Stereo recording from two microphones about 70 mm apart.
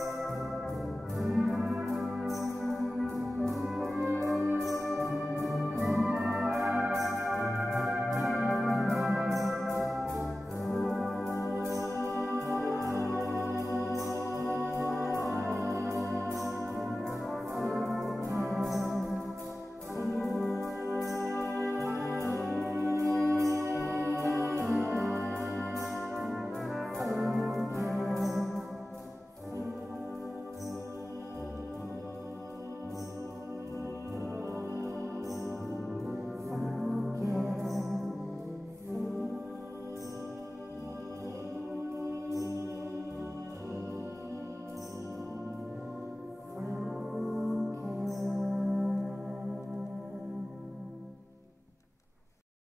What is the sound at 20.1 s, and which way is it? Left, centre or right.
Music, centre.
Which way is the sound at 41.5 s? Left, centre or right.
Centre.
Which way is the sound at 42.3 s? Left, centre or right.
Right.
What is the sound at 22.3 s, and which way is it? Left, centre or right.
Music, centre.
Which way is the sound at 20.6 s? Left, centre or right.
Centre.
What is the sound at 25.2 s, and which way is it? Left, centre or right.
Brass instrument, centre.